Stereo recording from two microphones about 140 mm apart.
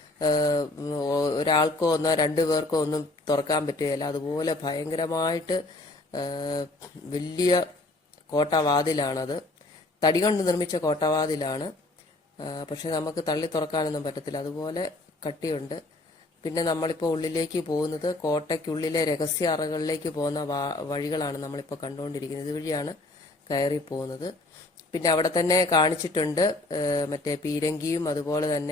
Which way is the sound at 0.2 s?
25° left (ahead or behind).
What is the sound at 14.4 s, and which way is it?
Speech, 30° left (ahead or behind).